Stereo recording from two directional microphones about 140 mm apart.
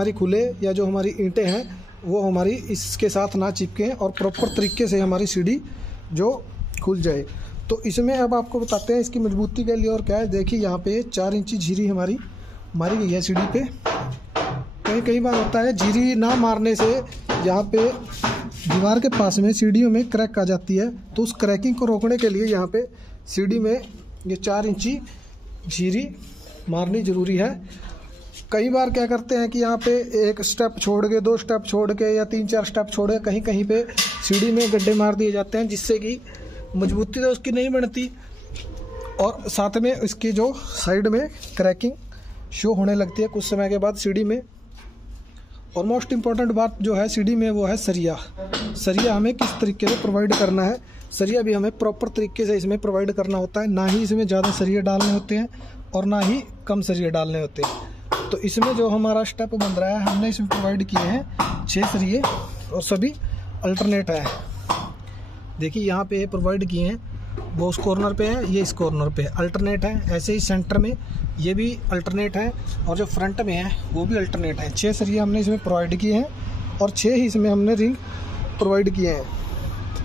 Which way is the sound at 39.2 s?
Centre (ahead or behind).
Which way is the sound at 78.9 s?
20° left (ahead or behind).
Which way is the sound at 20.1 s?
5° right (ahead or behind).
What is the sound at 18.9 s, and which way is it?
Speech, 5° right (ahead or behind).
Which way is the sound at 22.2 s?
15° right (ahead or behind).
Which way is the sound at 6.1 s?
15° left (ahead or behind).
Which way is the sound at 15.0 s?
Centre (ahead or behind).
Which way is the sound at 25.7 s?
5° left (ahead or behind).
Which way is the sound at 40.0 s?
Centre (ahead or behind).